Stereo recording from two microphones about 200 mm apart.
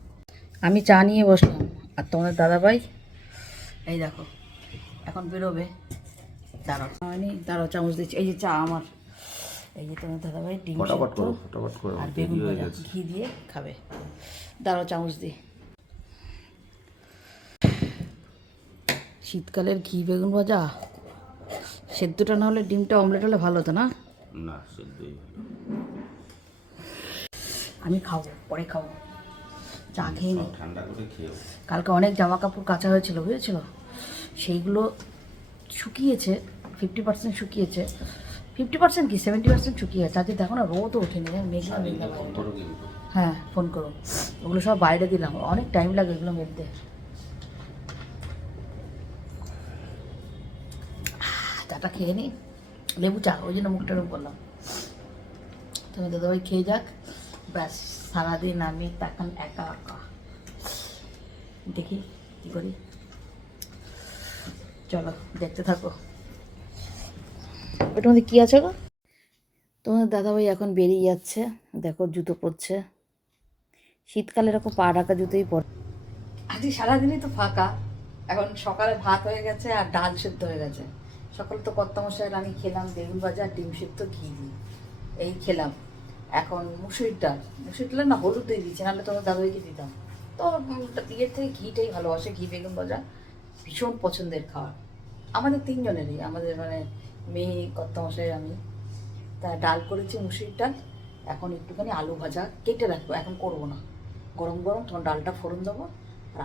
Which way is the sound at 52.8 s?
20° left (ahead or behind).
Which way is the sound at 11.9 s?
10° right (ahead or behind).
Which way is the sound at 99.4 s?
10° left (ahead or behind).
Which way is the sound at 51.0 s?
15° left (ahead or behind).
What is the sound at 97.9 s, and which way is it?
A woman's voice, 10° left (ahead or behind).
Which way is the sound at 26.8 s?
10° right (ahead or behind).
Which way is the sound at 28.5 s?
10° left (ahead or behind).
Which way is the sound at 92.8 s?
5° left (ahead or behind).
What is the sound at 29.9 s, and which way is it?
A woman's voice, 15° left (ahead or behind).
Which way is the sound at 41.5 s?
30° left (ahead or behind).